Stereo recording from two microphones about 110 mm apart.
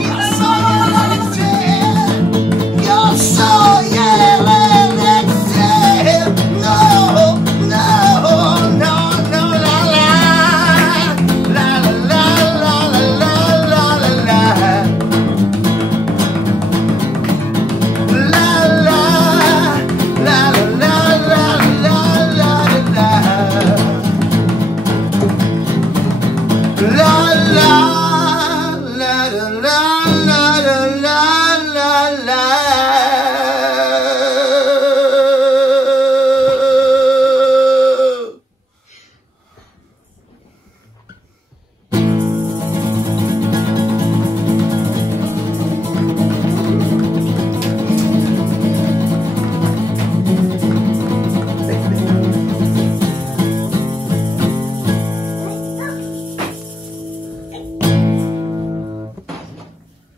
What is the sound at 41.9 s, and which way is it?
Music, 35° right (ahead or behind).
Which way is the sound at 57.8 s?
35° right (ahead or behind).